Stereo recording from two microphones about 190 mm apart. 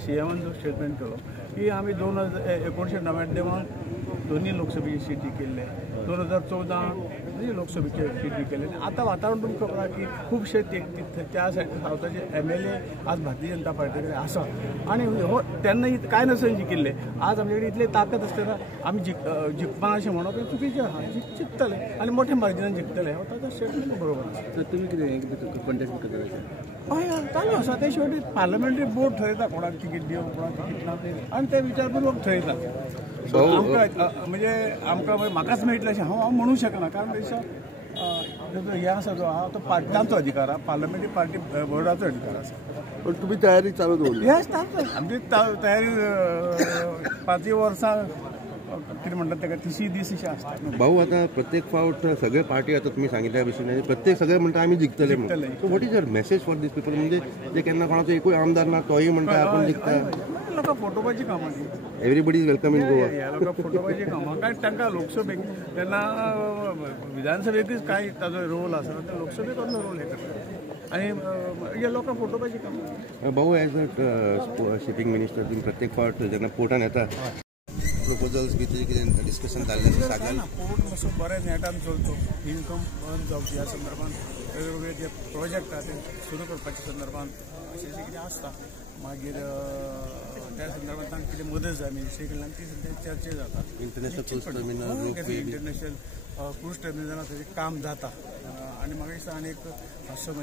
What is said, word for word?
सीएमान statement केलो की आमी दोन हजार एकोणशे णव्याण्णवाक दोन्ही लोकसभेची सीटी केल्ले, दोन हजार चौदा लोकसभेचे सीटी केले. आता वातावरण तुमकां खबर आसा की खुबशे त्या सावथाचे एम एल ए आज भारतीय जनता पार्टी कडेन आसा आनी हो तेन्ना कांय नासतना जिखिल्ले. आज आमचे कडेन इतले ताकद आसतना आमी जिख जिखपा अशें म्हणप हें चुकीचें आहा. जिखतले आनी मोठ्या मार्जिनान जिखतले हो ताचो स्टेटमेंट बरोबर आसा. तुमी कितें कंटेस्ट करता? हय चालू आसा. ते शेवटी पार्लमेंटरी बोर्ड थरयता कोणाक तिकीट दिवप कोणाक तिकीट ना ते आनी ते विचारपूर्वक थरयता. आमकां म्हणजे आमकां म्हाकाच मेळटलें अशें हांव हांव म्हणूंक शकना. कारण तेचो हें आसा जो आहा तो पार्टीचो अधिकार आहा, पार्लमेंटरी पार्टी बोर्डाचो अधिकार आसा. पण तुमी तयारी चालू दवरली? येस आमची तयारी पांचय वर्सां कितें म्हणटात ताका तिशी दीस अशें आसता. भाऊ आता प्रत्येक फावट सगळे पार्टी आता तुम्ही सांगितल्या भशेन प्रत्येक सगळे म्हणटा आमी जिखतले म्हणून. So what is your message for these people? म्हणजे जे केन्ना कोणाचो एकूय आमदार ना तोय म्हणटा आपण जिखता. लोकांक फोटोवपाची कामां everybody is welcome in Goa. लोकांक फोटोवपाची कामां काय तांकां लोकसभेक तेन्ना विधानसभेकूच कांय ताजो रोल आसा ते लोकसभेक कसलो रोल हे करता आनी हे लोकांक फोटोवपाची कामां. भाऊ एज अ शिपींग मिनिस्टर तुम्ही प्रत्येक फावट जेन्ना पोर्टान येता प्रपोजल्स भितर कितें डिस्कशन जाल्लें सांगलें ना. पोर्ट मातसो बरें नेटान चलतो. इनकम अर्न जावची ह्या संदर्भात वेगवेगळे जे प्रोजेक्ट आसा ते सुरू करपाच्या संदर्भात अशें अशें कितें आसता. मागीर त्या संदर्भात तांकां कितें मदत जाय मिनिस्ट्री कडल्यान ती सद्या चर्चा जाता. International cruise terminal international cruise टर्मिनलान ताजें काम जाता आनी म्हाका दिसता आनी एक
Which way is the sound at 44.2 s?
15° right (ahead or behind).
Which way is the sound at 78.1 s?
60° right (ahead or behind).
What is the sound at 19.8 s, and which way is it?
A man's voice, 5° right (ahead or behind).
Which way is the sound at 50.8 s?
65° right (ahead or behind).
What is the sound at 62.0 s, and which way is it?
A man's voice, 55° right (ahead or behind).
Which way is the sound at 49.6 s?
15° right (ahead or behind).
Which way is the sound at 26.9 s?
10° right (ahead or behind).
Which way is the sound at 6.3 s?
10° right (ahead or behind).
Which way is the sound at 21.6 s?
10° right (ahead or behind).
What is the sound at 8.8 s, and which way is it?
A man's voice, 10° right (ahead or behind).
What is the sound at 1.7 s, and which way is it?
A man's voice, 5° right (ahead or behind).